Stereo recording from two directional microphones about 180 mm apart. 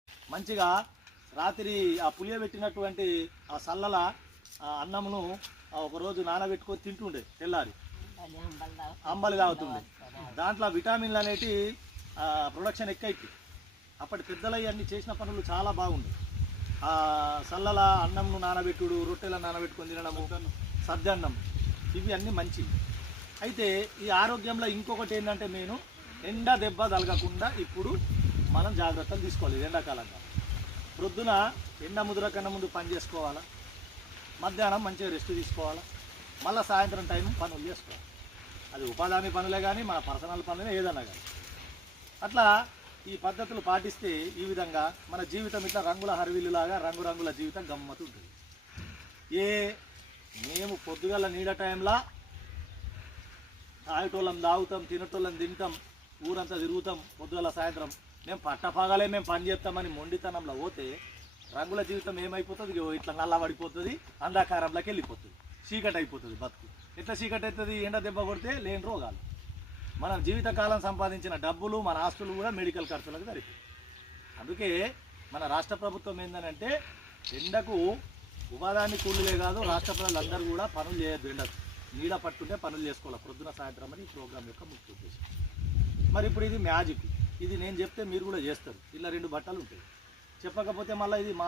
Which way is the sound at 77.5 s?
10° right (ahead or behind).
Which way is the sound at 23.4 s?
15° right (ahead or behind).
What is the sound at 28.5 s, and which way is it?
Speech, 15° right (ahead or behind).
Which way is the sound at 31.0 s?
10° right (ahead or behind).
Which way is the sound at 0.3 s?
15° right (ahead or behind).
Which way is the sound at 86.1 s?
15° right (ahead or behind).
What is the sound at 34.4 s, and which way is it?
Speech, 15° right (ahead or behind).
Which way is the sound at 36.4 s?
15° right (ahead or behind).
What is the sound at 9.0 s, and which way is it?
Speech, 15° right (ahead or behind).